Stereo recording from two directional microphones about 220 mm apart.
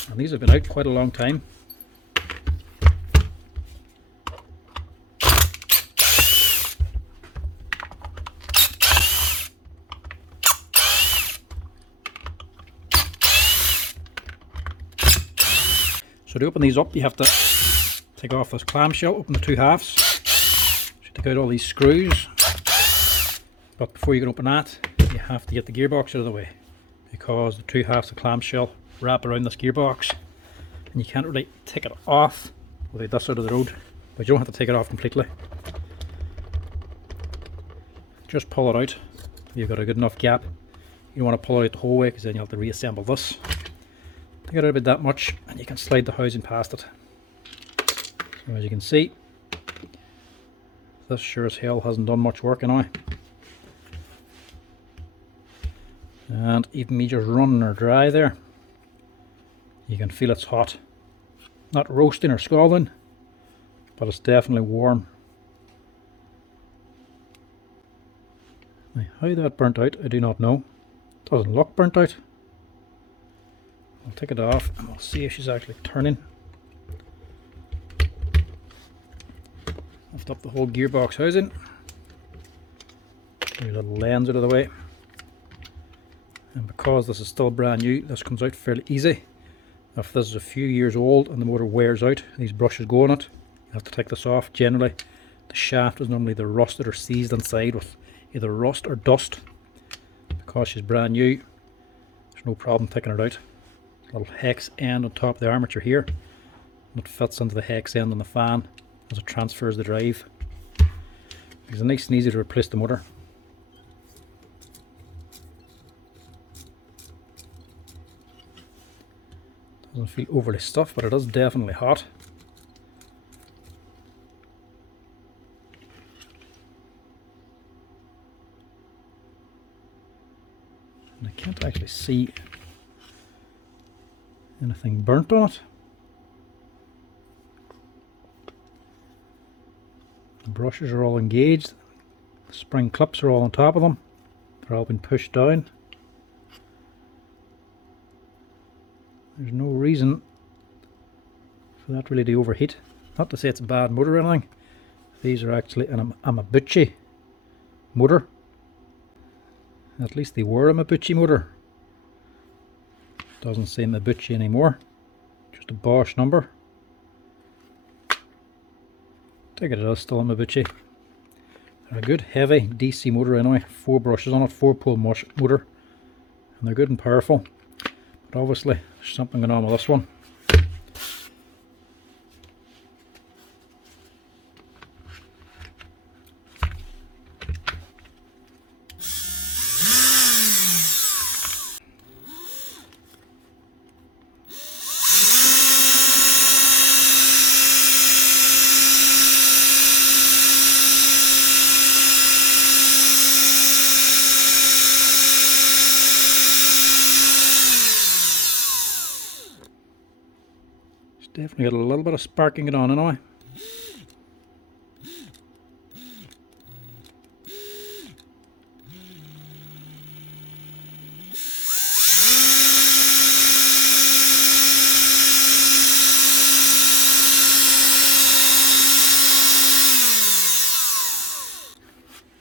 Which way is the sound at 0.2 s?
50° left (ahead or behind).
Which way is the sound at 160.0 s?
50° left (ahead or behind).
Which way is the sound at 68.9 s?
55° left (ahead or behind).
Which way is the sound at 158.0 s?
55° left (ahead or behind).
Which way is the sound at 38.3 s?
45° left (ahead or behind).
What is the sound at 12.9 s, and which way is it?
Ratchet, 5° right (ahead or behind).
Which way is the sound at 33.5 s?
30° left (ahead or behind).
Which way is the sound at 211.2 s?
40° left (ahead or behind).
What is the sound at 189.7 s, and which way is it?
Chainsaw, centre (ahead or behind).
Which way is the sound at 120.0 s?
50° left (ahead or behind).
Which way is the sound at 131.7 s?
55° left (ahead or behind).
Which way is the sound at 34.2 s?
45° left (ahead or behind).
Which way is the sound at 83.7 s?
50° left (ahead or behind).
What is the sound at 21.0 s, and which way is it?
Speech, 45° left (ahead or behind).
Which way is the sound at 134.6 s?
55° left (ahead or behind).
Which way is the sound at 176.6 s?
55° left (ahead or behind).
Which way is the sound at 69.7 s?
55° left (ahead or behind).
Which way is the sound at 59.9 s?
45° left (ahead or behind).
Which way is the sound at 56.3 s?
45° left (ahead or behind).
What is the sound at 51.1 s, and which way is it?
Speech, 45° left (ahead or behind).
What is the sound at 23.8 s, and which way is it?
Speech, 45° left (ahead or behind).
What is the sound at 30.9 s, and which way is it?
Speech, 45° left (ahead or behind).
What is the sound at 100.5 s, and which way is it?
Speech, 50° left (ahead or behind).